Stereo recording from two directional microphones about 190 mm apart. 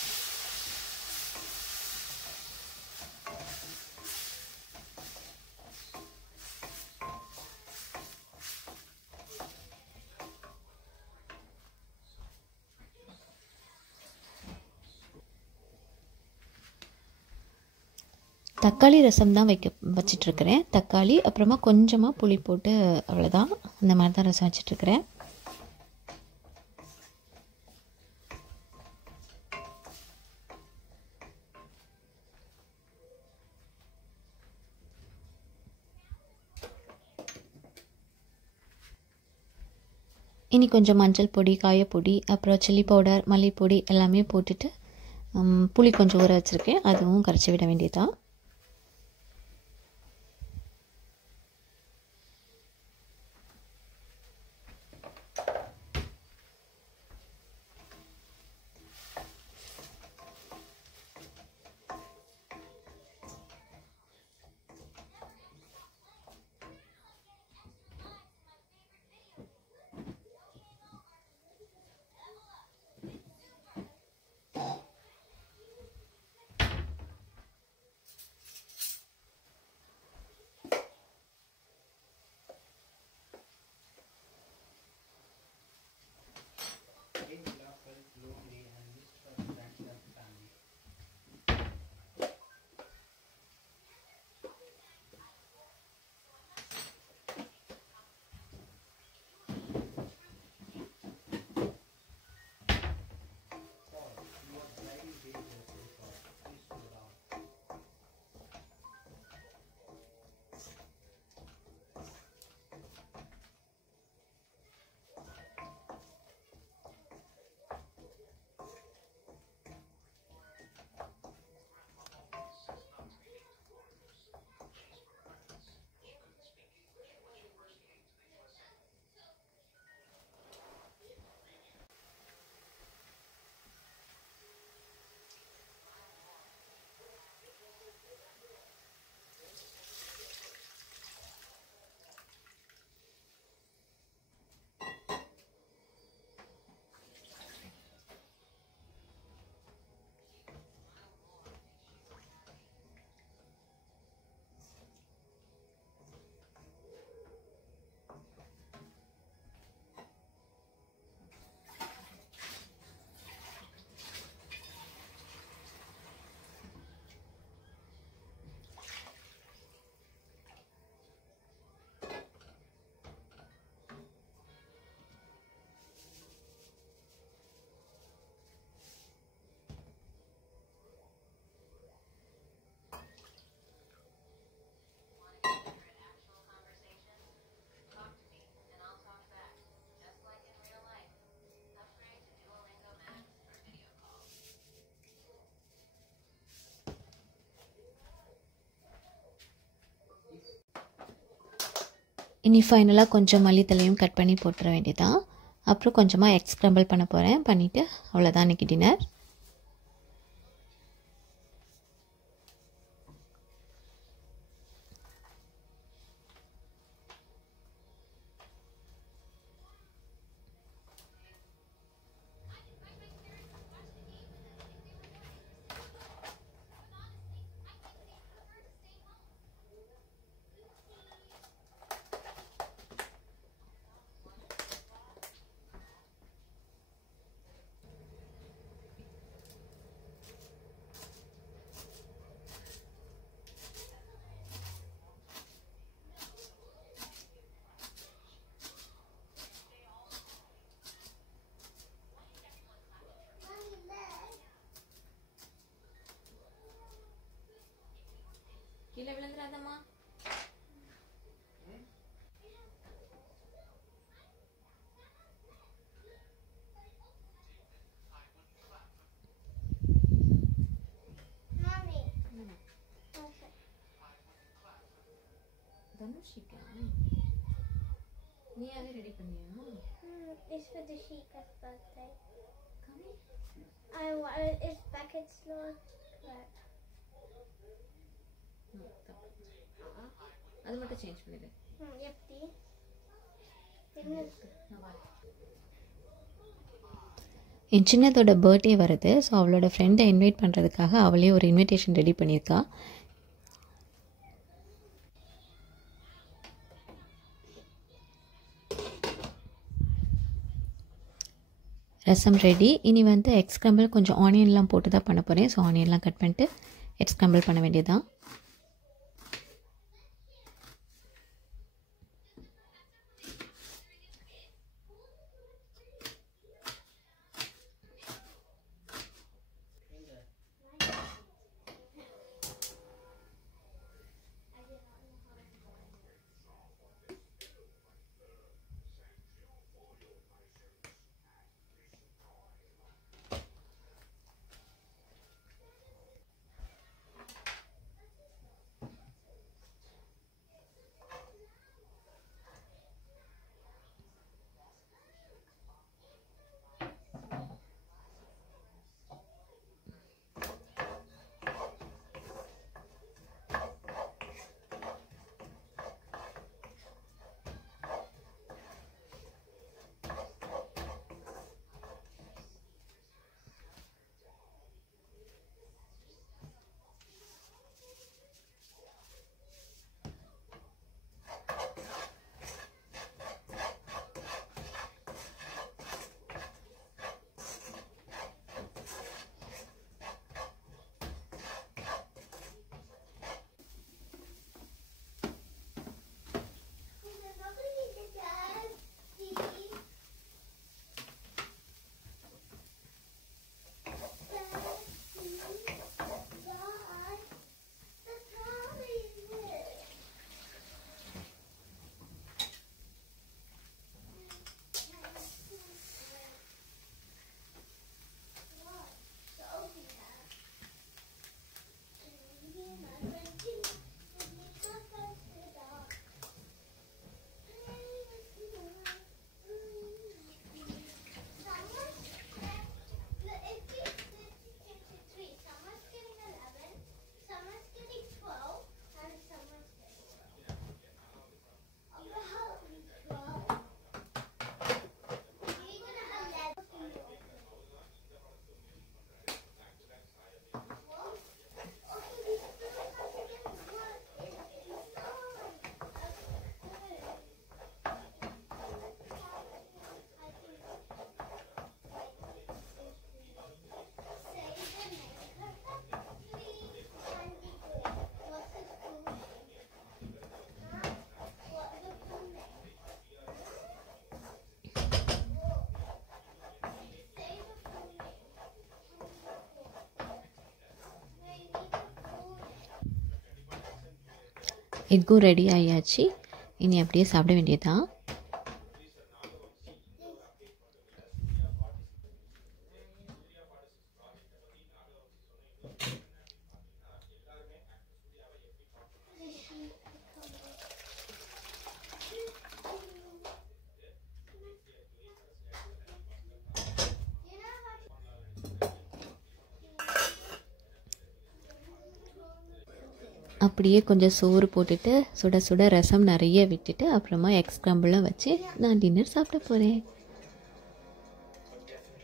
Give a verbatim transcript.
தக்காளி ரசம் தான் வைக்க வச்சிட்ருக்கிறேன். தக்காளி அப்புறமா கொஞ்சமாக புளி போட்டு அவ்வளோதான், இந்த மாதிரி தான் ரசம் வச்சிட்ருக்கிறேன். இனி கொஞ்சம் மஞ்சள் பொடி, காயப்பொடி, அப்புறம் சில்லி பவுடர், மல்லிப்பொடி எல்லாமே போட்டுட்டு புளி கொஞ்சம் ஊற வச்சுருக்கேன், அதுவும் கரைச்சி விட வேண்டியதுதான். இனி ஃபைனலாக கொஞ்சம் மல்லித்தலையும் கட் பண்ணி போட்டுற வேண்டியதான். அப்புறம் கொஞ்சமாக எக்ஸ் ஸ்க்ரம்பிள் பண்ண போகிறேன். பண்ணிவிட்டு அவ்வளோதான் இன்றைக்கி டின்னர். கீழே விழுந்துடாதம்மா. தனுஷிக்கா நீ அதை ரெடி பண்ணியா? It's for the Shika's birthday. Come here. I want it's Beckett's Lord. Correct. No, அது மட்டும் சேஞ்ச் பண்ணிடு. ம் எப்படி? என் சின்னதோட பர்த்டே வருது. ஸோ அவளோட ஃப்ரெண்டை இன்வைட் பண்ணுறதுக்காக அவளே ஒரு இன்விடேஷன் ரெடி பண்ணியிருக்கா. ரசம் ரெடி. இனி வந்து எக் ஸ்க்ரம்பிள் கொஞ்சம் ஆனியன்லாம் போட்டு தான் பண்ண போகிறேன். ஸோ ஆனியன்லாம் கட் பண்ணிட்டு எக் ஸ்க்ரம்பிள் பண்ண வேண்டியதுதான். எக்கும் ரெடி ஆயாச்சு. இனி அப்படியே சாப்பிட வேண்டியதுதான். அப்படியே கொஞ்சம் சோறு போட்டுட்டு சுட சுட ரசம் நிறைய விட்டுட்டு அப்புறமா எக் ஸ்க்ரம்பிளும் வச்சு நான் டின்னர் சாப்பிட போகிறேன்.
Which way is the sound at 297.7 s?
30° right (ahead or behind).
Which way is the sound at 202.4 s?
30° right (ahead or behind).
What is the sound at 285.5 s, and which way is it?
A child's voice, 10° left (ahead or behind).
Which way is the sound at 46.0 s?
30° right (ahead or behind).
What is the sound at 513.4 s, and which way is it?
Speech, 30° right (ahead or behind).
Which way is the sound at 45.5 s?
20° right (ahead or behind).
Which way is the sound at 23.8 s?
35° right (ahead or behind).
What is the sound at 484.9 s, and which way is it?
Speech, 30° right (ahead or behind).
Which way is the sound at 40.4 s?
30° right (ahead or behind).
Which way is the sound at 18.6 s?
35° right (ahead or behind).